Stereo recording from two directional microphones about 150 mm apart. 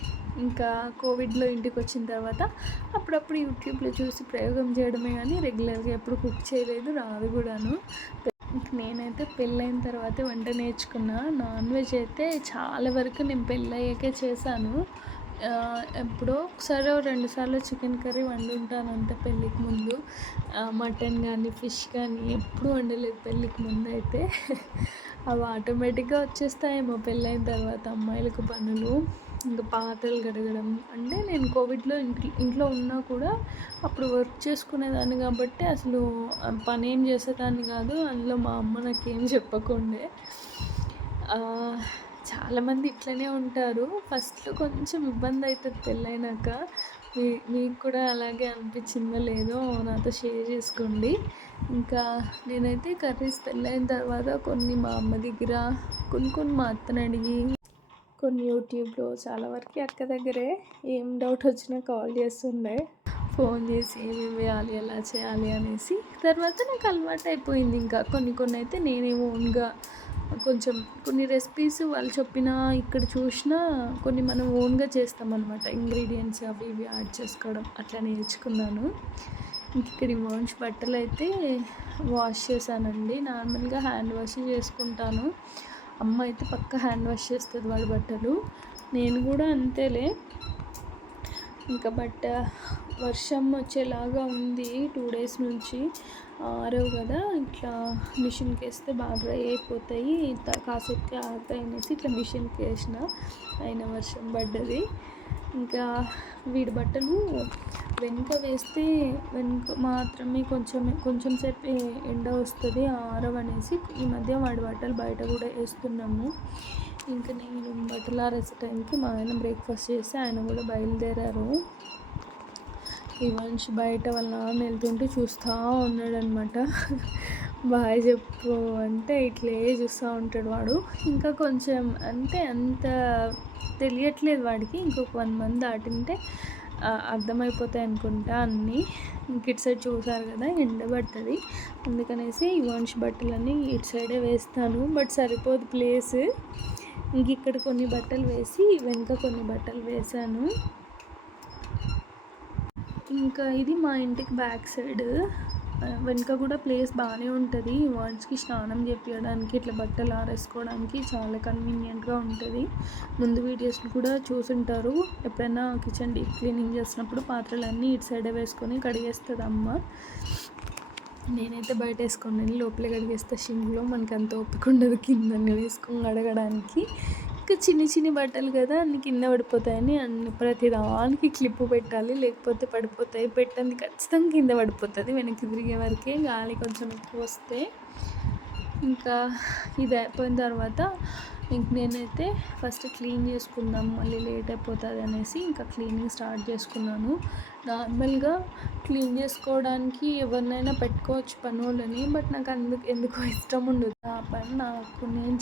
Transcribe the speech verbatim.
ఇంకా కోవిడ్లో ఇంటికి వచ్చిన తర్వాత అప్పుడప్పుడు యూట్యూబ్లో చూసి ప్రయోగం చేయడమే కానీ రెగ్యులర్గా ఎప్పుడు కుక్ చేయలేదు, రాదు కూడాను. నేనైతే పెళ్ళైన తర్వాతే వంట నేర్చుకున్నా. నాన్ వెజ్ అయితే చాలా వరకు నేను పెళ్ళయ్యాకే చేశాను. ఎప్పుడో ఒకసారి రెండు సార్లు చికెన్ కర్రీ వండుంటాను అంతే పెళ్ళికి ముందు. మటన్ కానీ ఫిష్ కానీ ఎప్పుడు వండలేదు పెళ్ళికి ముందు అయితే. అవి ఆటోమేటిక్గా వచ్చేస్తాయేమో పెళ్ళైన తర్వాత అమ్మాయిలకు పనులు. ఇంకా పాత్రలు కడగడం అంటే నేను కోవిడ్లో ఇంటి ఇంట్లో ఉన్నా కూడా అప్పుడు వర్క్ చేసుకునేదాన్ని కాబట్టి అసలు పని ఏం చేసేదాన్ని కాదు. అందులో మా అమ్మ నాకేం చెప్పకుండే. చాలామంది ఇట్లనే ఉంటారు. ఫస్ట్లో కొంచెం ఇబ్బంది అవుతుంది పెళ్ళైనాక. మీ మీకు కూడా అలాగే అనిపించిందో లేదో నాతో షేర్ చేసుకోండి. ఇంకా నేనైతే కర్రీస్ పెళ్ళైన తర్వాత కొన్ని మా అమ్మ దగ్గర, కొన్ని కొన్ని మా అత్తని అడిగి, కొన్ని యూట్యూబ్లో, చాలా వరకు అక్క దగ్గరే ఏం డౌట్ వచ్చినా కాల్ చేస్తుండే, ఫోన్ చేసి ఏమేమి వేయాలి ఎలా చేయాలి అనేసి. తర్వాత నాకు అలవాటు అయిపోయింది. ఇంకా కొన్ని కొన్ని అయితే నేనే ఓన్గా కొంచెం కొన్ని రెసిపీస్ వాళ్ళు చెప్పినా ఇక్కడ చూసినా కొన్ని మనం ఓన్గా చేస్తామన్నమాట. ఇంగ్రీడియంట్స్ అవి ఇవి యాడ్ చేసుకోవడం అట్లా నేర్చుకున్నాను. ఇక్కడ మోన్స్ బట్టలు అయితే వాష్ చేశానండి. నార్మల్గా హ్యాండ్ వాష్ చేసుకుంటాను. అమ్మ అయితే పక్క హ్యాండ్ వాష్ చేస్తుంది వాడి బట్టలు, నేను కూడా అంతేలే. ఇంకా బట్ట వర్షం వచ్చేలాగా ఉంది టూ డేస్ నుంచి. ఆరవు కదా, ఇట్లా మిషన్కి వేస్తే బాగా డ్రై అయిపోతాయి, కాసేపుకి ఆగుతాయి అనేసి ఇట్లా మిషన్కి వేసిన, అయిన వర్షం పడ్డది. ఇంకా వీడి బట్టలు వెనుక వేస్తే వెనుక మాత్రమే కొంచెం కొంచెం సేపు ఎండ వస్తుంది, ఆరవనేసి ఈ మధ్య వాడి బట్టలు బయట కూడా వేస్తున్నాము. ఇంకా నేను బట్టలు ఆరేసే టైంకి మా ఆయన బ్రేక్ఫాస్ట్ చేసి ఆయన కూడా బయలుదేరారు. ఈ మనిషి బయట వాళ్ళ నాన్న వెళ్తుంటే చూస్తూ ఉన్నాడు అనమాట. బాయ్ చెప్పు అంటే ఇట్లే చూస్తూ ఉంటాడు వాడు. ఇంకా కొంచెం అంటే అంత తెలియట్లేదు వాడికి, ఇంకొక వన్ మంత్ దాటింటే అర్థమైపోతాయి అనుకుంటా అన్నీ. ఇంక ఇటు సైడ్ చూసారు కదా ఎండబడుతుంది, అందుకనేసి ఈ మనిషి బట్టలన్నీ ఇటు సైడే వేస్తాను. బట్ సరిపోదు ప్లేస్. ఇంక ఇక్కడ కొన్ని బట్టలు వేసి వెనుక కొన్ని బట్టలు వేసాను. ఇంకా ఇది మా ఇంటికి బ్యాక్ సైడ్, వెనుక కూడా ప్లేస్ బాగానే ఉంటుంది. వాన్స్కి స్నానం చేపించడానికి, ఇట్లా బట్టలు ఆరేసుకోవడానికి చాలా కన్వీనియంట్గా ఉంటుంది. ముందు వీడియోస్ని కూడా చూసుంటారు. ఎప్పుడైనా కిచెన్ డీప్ క్లీనింగ్ చేసినప్పుడు పాత్రలన్నీ ఇటు సైడే వేసుకొని కడిగేస్తుంది అమ్మ. నేనైతే బయట వేసుకొని లోపలే కడిగేస్తా. షింక్లో మనకి అంత ఓపిక ఉండదు కింద వేసుకొని కడగడానికి. ఇంకా చిన్ని చిన్ని బట్టలు కదా అన్ని కింద పడిపోతాయని అన్ని ప్రతి దానికి క్లిప్పు పెట్టాలి, లేకపోతే పడిపోతాయి. పెట్టండి ఖచ్చితంగా కింద పడిపోతుంది వెనక్కి తిరిగే వరకే, గాలి కొంచెం ఎక్కువ వస్తే. ఇంకా ఇది అయిపోయిన తర్వాత ఇంక నేనైతే ఫస్ట్ క్లీన్ చేసుకుందాం, మళ్ళీ లేట్ అయిపోతుంది అనేసి ఇంకా క్లీనింగ్ స్టార్ట్ చేసుకున్నాను. నార్మల్గా క్లీన్ చేసుకోవడానికి ఎవరినైనా పెట్టుకోవచ్చు పని వాళ్ళని, బట్ నాకు అందుకు ఎందుకో ఇష్టం ఉండదు. ఆ పని నాకు నేను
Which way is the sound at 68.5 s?
20° right (ahead or behind).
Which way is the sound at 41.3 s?
25° right (ahead or behind).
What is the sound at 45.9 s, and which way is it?
Speech, 20° right (ahead or behind).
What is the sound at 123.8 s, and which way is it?
Speech, 15° right (ahead or behind).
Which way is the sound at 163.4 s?
20° right (ahead or behind).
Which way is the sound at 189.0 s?
25° right (ahead or behind).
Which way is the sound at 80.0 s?
10° right (ahead or behind).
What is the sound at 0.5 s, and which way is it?
Speech, 20° right (ahead or behind).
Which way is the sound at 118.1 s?
25° right (ahead or behind).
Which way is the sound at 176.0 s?
20° right (ahead or behind).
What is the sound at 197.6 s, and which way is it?
Speech, 5° right (ahead or behind).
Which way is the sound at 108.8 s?
15° right (ahead or behind).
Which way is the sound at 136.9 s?
5° right (ahead or behind).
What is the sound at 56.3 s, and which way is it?
A woman's voice, 20° right (ahead or behind).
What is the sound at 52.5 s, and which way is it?
Speech, 65° right (ahead or behind).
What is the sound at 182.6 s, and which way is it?
Speech, 15° right (ahead or behind).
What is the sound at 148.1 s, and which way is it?
Speech, 70° right (ahead or behind).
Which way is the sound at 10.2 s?
5° right (ahead or behind).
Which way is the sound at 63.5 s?
15° right (ahead or behind).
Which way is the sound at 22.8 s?
25° right (ahead or behind).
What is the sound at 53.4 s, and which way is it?
Speech, 30° right (ahead or behind).